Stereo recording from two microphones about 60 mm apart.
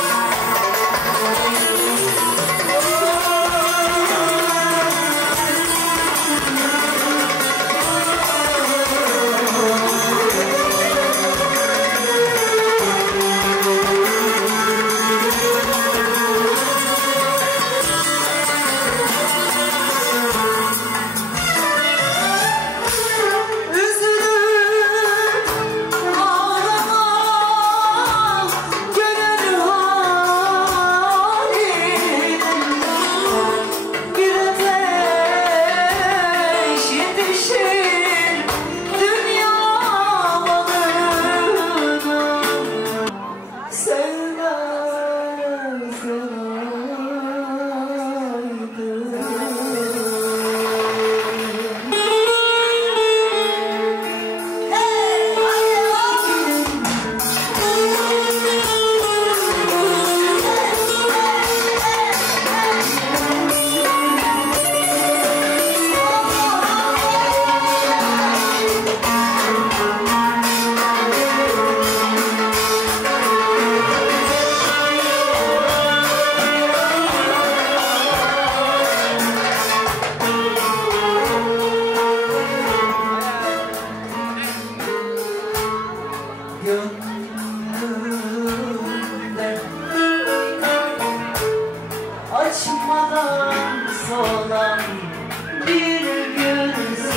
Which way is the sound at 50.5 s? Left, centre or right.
Left.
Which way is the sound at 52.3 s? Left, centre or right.
Left.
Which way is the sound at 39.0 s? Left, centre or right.
Left.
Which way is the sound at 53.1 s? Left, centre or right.
Left.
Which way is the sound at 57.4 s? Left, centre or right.
Left.